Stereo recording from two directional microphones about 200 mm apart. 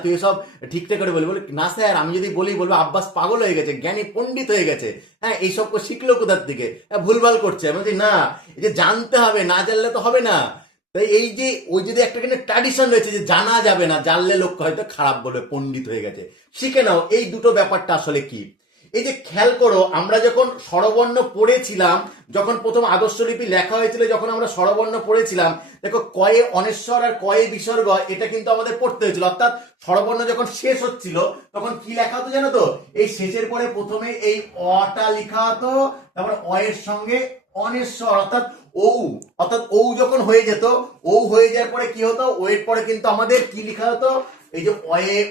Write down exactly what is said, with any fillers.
তুই সব ঠিকঠাক করে বলি, বলি না স্যার আমি যদি বলি বলবো আব্বাস পাগল হয়ে গেছে, জ্ঞানী পণ্ডিত হয়ে গেছে, হ্যাঁ এইসব শিখলো কোথার থেকে, ভুলভাল করছে। বলছি না, এই যে জানতে হবে, না জানলে তো হবে না। তাই এই যে ওই যদি একটা কিন্তু ট্র্যাডিশন রয়েছে যে জানা যাবে না, জানলে লোক হয়তো খারাপ বলবে, পণ্ডিত হয়ে গেছে। শিখে নাও এই দুটো ব্যাপারটা আসলে কি। এই যে খেয়াল করো, আমরা যখন স্বরবর্ণ পড়েছিলাম, যখন প্রথম আদর্শলিপি লেখা হয়েছিল, যখন আমরা স্বরবর্ণ পড়েছিলাম, দেখো কয়ে অনেশ্বর আর কয়ে বিসর্গ, এটা কিন্তু আমাদের পড়তে হয়েছিল। অর্থাৎ স্বরবর্ণ যখন শেষ হচ্ছিল তখন কি লেখা হতো জানো তো, এই শেষের পরে প্রথমে এই অটা লেখা হতো, তারপর অয়ের সঙ্গে অনেশ্বর অর্থাৎ ঔ, অর্থাৎ ঔ যখন হয়ে যেত, ঔ হয়ে যাওয়ার পরে কি হতো, ওয়ের পরে কিন্তু আমাদের কি লেখা হতো, এই যে অয়ে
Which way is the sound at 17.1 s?
20° left (ahead or behind).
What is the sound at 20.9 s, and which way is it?
Speech, 25° left (ahead or behind).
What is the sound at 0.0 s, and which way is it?
Speech, 25° left (ahead or behind).